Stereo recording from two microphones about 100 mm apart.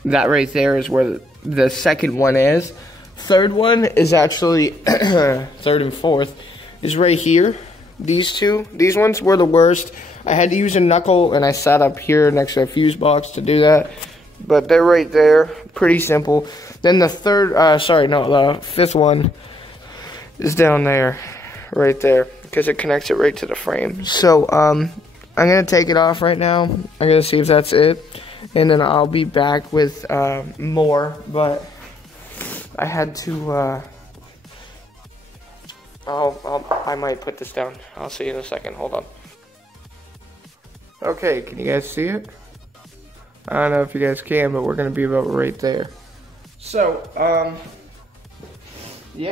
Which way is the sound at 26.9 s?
85° left.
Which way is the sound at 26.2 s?
70° left (ahead or behind).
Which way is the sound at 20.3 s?
30° left (ahead or behind).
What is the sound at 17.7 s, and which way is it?
Speech, 60° left (ahead or behind).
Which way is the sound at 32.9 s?
35° left (ahead or behind).